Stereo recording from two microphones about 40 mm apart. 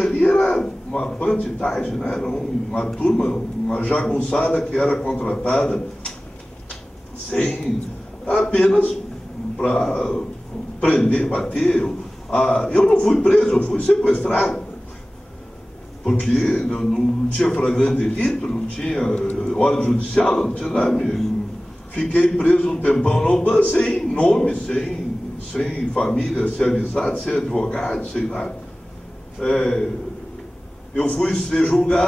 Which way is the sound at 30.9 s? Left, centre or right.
Left.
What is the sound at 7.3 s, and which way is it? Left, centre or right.
A man's voice, centre.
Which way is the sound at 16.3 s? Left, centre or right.
Left.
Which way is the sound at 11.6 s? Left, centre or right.
Centre.